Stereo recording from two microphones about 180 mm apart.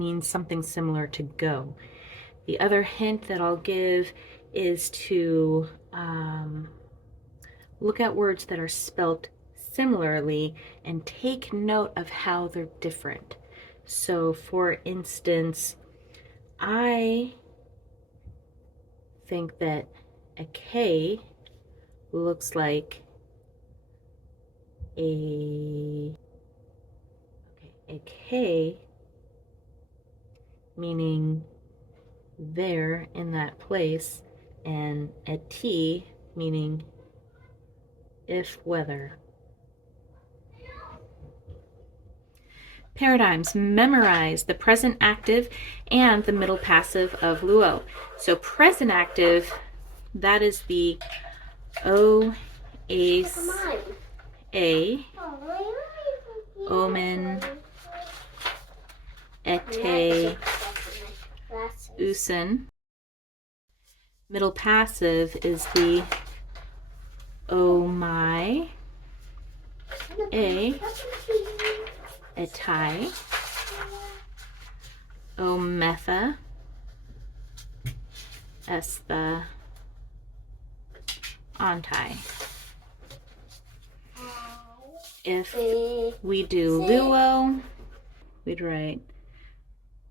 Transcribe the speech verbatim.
means something similar to go. The other hint that I'll give is to um, look at words that are spelt similarly and take note of how they're different. So for instance, I think that a K looks like a, okay, a K, meaning there in that place, and a T meaning if whether. Paradigms. Memorize the present active and the middle passive of luo. So present active, that is the o, ace, a, omen, ete, usen. Middle passive is the o my, a, etai, o metha, estha, ontai. If we do luo, we'd write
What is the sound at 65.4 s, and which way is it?
Speech, 20° right (ahead or behind).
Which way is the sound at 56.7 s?
45° right (ahead or behind).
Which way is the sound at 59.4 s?
40° right (ahead or behind).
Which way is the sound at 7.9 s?
40° right (ahead or behind).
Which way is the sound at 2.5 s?
40° right (ahead or behind).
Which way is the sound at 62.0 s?
45° right (ahead or behind).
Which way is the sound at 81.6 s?
45° right (ahead or behind).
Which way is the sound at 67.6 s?
40° right (ahead or behind).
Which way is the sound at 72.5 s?
40° right (ahead or behind).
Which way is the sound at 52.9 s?
45° right (ahead or behind).